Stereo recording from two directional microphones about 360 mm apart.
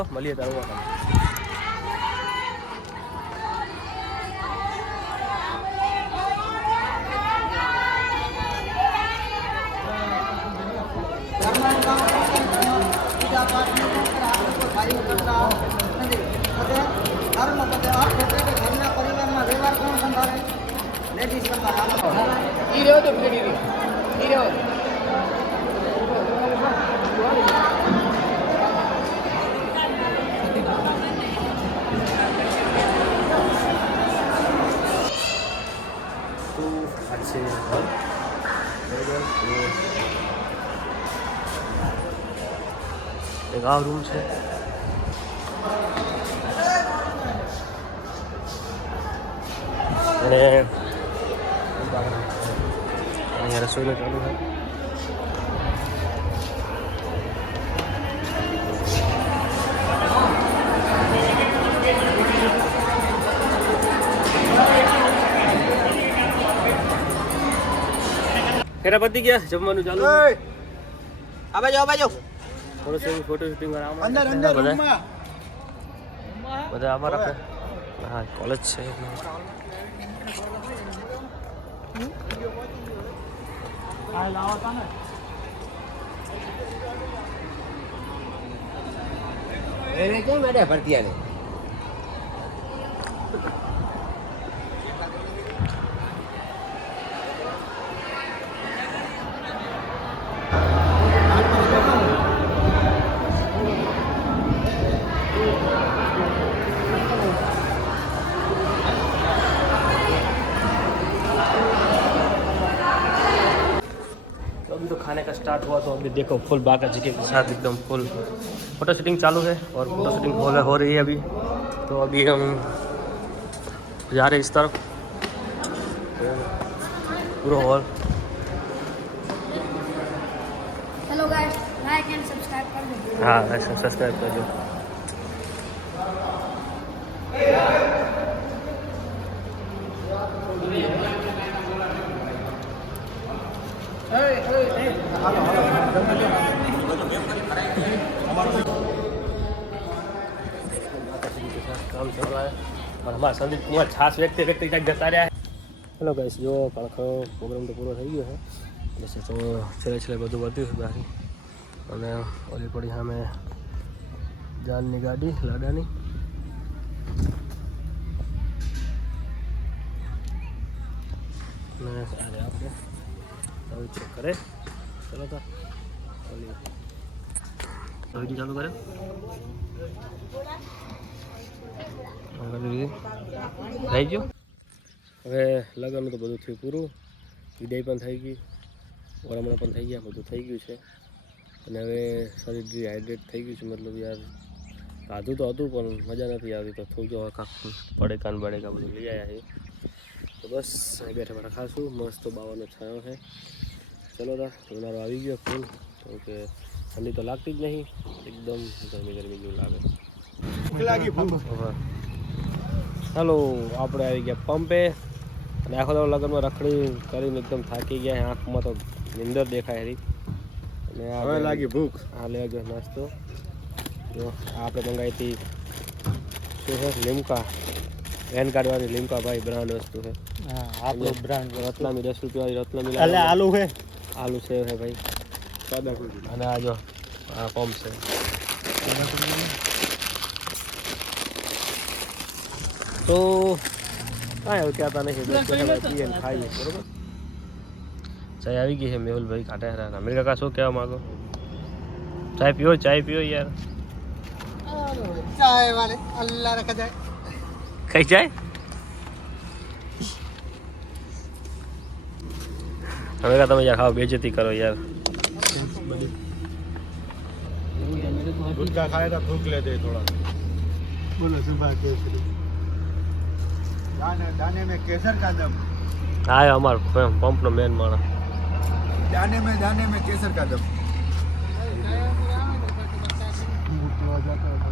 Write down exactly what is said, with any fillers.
મળીએ તારું એક આ રૂમ છે. અને અહીંયા રસોઈનું ચાલુ છે. ખેરા પતી ગયા, જમવાનું ચાલુ. આ બાજુ આ બાજુ થોડો સેવી ફોટો શૂટિંગ કરવા અંદર અંદર રૂમમાં બધા અમારા હા કોલેજ છે. આ લાવતા ને એને કેમ મેડે ભરતીયાને तो खाने का स्टार्ट हुआ तो अभी देखो फुल बाका चिकन के साथ एकदम फुल फोटो शूटिंग चालू है और फोटो शूटिंग हो हो रही है अभी. तो अभी हम जा रहे इस तरफ पूरा hall. Hello guys, like and subscribe कर दो. हाँ लाइक सब्सक्राइब कर दो. काम चल रहा है और हमारा संदीप कुमार छाछ व्यक्ति व्यक्ति तक जता रहा है. हेलो गाइस, जो खड़खड़ो प्रोग्राम तो पूरा થઈ ગયો है. जैसे तो छेले छेले બધું વધ્યું છે બાકી. અને ઓલી પડી સામે જાનની ગાડી લાડાની. અને અરે આપણે આવું ચેક કરે. ચલો તો ઓલી ચાલુ કરે. થઈ ગયું. હવે લગ્નનું તો બધું થયું પૂરું. વિદાય પણ થઈ ગઈ, વરામણા પણ થઈ ગયા, બધું થઈ ગયું છે. અને હવે શરીર ડિહાઇડ્રેટ થઈ ગયું છે. મતલબ યાર ખાધું તો હતું પણ મજા નથી આવતી, તો થોડું જો કાંક પડેકા ને બડેકા બધું લઈ આવ્યા છે. તો બસ અહીં બેઠા બેઠા ખાશું. મસ્ત બાવાનો છાયો છે. ચલો તા ઉનાળો આવી ગયો ફૂલ. તો કે ઠંડી તો લાગતી જ નહીં, એકદમ ગરમી ગરમી જેવું લાગે. ચાલો આપણે આવી ગયા પંપે. અને આખો દાડો લગ્નમાં રખડી કરીને એકદમ થાકી ગયા. આંખમાં તો નીંદર દેખાય રહી. અને હવે લાગી ભૂખ. આ લેવા ગયો નાસ્તો. જો આપણે મંગાવી હતી શું છે, લીમકા. વેન કાઢવાની લીમકા ભાઈ બ્રાન્ડ વસ્તુ છે. હા આપણો બ્રાન્ડ રતલામી દસ રૂપિયા રતલામી. એટલે આલુ છે, આલુ સેવ છે ભાઈ. અને આ જો આ પંપ છે. તો કાંઈ હવે કહેતા નહીં, પીએ ને ખાઈએ બરોબર. ચાય આવી ગઈ છે મેહુલભાઈ કાંઠે. અમીર કાકા શું કહેવા માંગો? ચાય પીઓ, ચાય પીઓ યાર. ચાય વાલે અલ્લાહ રખા જાય. કઈ ચાય? હવે કા તમે યાર ખાઓ, બેજતી કરો યાર. गुटखा खाए तो भूख लेते थोड़ा. बोलो सुबह केसरी दाने दाने में केसर का दम. हाँ हमार पंप नो मेन माना. दाने में दाने में केसर का दम.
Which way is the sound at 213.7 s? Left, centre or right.
Centre.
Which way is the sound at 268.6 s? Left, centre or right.
Centre.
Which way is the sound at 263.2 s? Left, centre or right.
Centre.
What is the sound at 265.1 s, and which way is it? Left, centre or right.
Camera, centre.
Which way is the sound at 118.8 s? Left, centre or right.
Centre.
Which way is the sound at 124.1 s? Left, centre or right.
Centre.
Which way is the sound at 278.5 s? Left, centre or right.
Left.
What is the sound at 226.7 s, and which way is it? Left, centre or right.
Speech, centre.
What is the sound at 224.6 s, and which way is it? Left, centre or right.
Speech, centre.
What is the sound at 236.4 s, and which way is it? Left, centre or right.
Speech, centre.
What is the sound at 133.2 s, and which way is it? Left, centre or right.
A man's voice, centre.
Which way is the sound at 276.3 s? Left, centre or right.
Centre.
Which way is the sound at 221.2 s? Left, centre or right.
Centre.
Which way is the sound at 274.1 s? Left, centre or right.
Centre.